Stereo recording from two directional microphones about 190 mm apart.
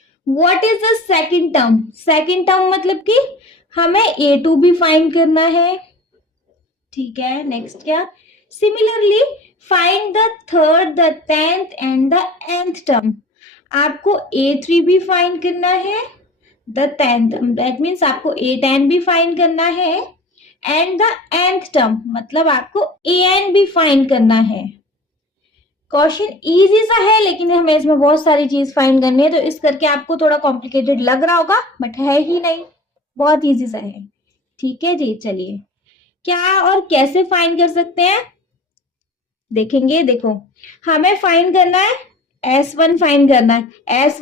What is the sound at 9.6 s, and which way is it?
A woman's voice, 35° left (ahead or behind).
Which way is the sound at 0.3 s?
35° left (ahead or behind).